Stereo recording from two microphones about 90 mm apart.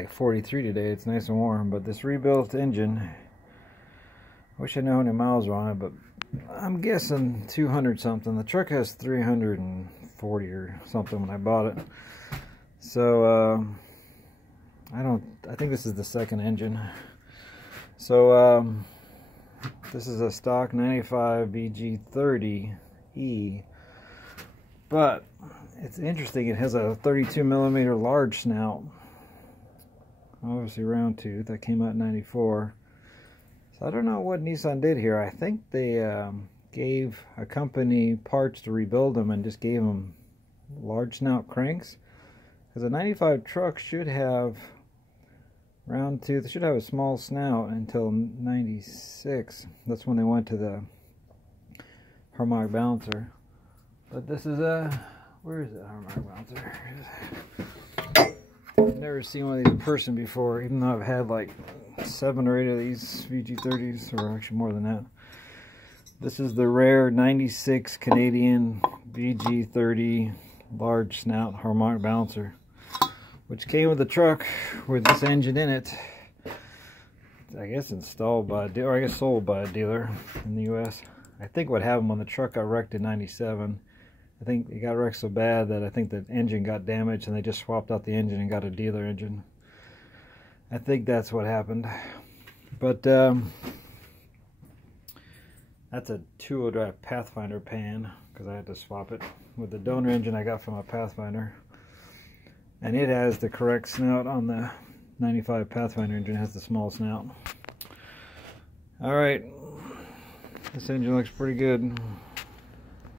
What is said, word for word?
forty-three today. It's nice and warm, but this rebuilt engine, I wish I knew how many miles are on it, but I'm guessing two hundred something. The truck has three hundred forty or something when I bought it. So uh, I don't I think this is the second engine. So um, this is a stock ninety-five B G thirty E, but it's interesting, it has a thirty-two millimeter large snout, obviously round tooth. That came out in ninety-four. So I don't know what Nissan did here. I think they um, gave a company parts to rebuild them and just gave them large snout cranks, because a ninety-five truck should have round tooth, should have a small snout until ninety-six. That's when they went to the harmonic balancer. But this is a, where is the harmonic balancer? I've never seen one of these in person before, even though I've had like seven or eight of these V G thirties, or actually more than that. This is the rare ninety-six Canadian V G thirty large snout harmonic balancer, which came with the truck with this engine in it. I guess installed by a dealer, or I guess sold by a dealer in the U S. I think what happened when the truck got wrecked in ninety-seven, I think it got wrecked so bad that I think the engine got damaged and they just swapped out the engine and got a dealer engine. I think that's what happened. But um, that's a two-wheel drive Pathfinder pan, because I had to swap it with the donor engine I got from a Pathfinder. And it has the correct snout on the ninety-five Pathfinder engine. It has the small snout. Alright, this engine looks pretty good.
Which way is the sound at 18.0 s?
40° left (ahead or behind).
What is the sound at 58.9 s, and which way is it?
Speech, 40° left (ahead or behind).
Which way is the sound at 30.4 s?
30° left (ahead or behind).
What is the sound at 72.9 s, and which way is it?
Speech, 45° left (ahead or behind).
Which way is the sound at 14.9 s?
35° left (ahead or behind).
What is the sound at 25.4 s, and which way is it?
Speech, 35° left (ahead or behind).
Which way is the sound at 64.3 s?
30° left (ahead or behind).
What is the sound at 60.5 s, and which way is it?
Speech, 30° left (ahead or behind).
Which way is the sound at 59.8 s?
35° left (ahead or behind).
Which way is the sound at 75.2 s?
45° left (ahead or behind).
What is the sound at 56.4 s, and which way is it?
Speech, 35° left (ahead or behind).